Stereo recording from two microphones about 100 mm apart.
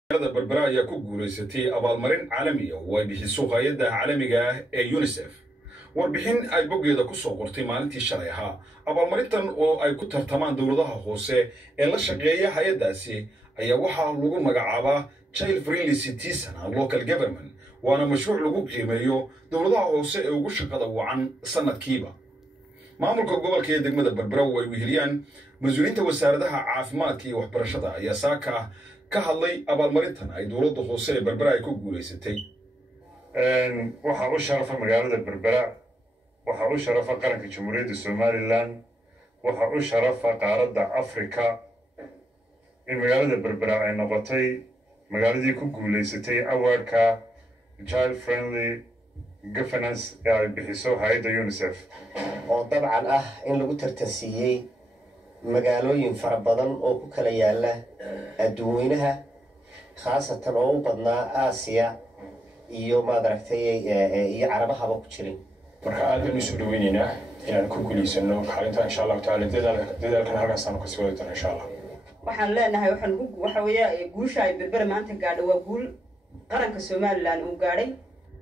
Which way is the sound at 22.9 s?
20° right (ahead or behind).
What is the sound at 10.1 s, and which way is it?
A man's voice, 15° right (ahead or behind).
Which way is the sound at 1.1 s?
10° right (ahead or behind).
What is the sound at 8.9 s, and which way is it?
A man's voice, 15° right (ahead or behind).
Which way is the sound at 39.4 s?
20° right (ahead or behind).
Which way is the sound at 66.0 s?
10° right (ahead or behind).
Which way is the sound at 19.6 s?
15° right (ahead or behind).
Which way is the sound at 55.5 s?
10° right (ahead or behind).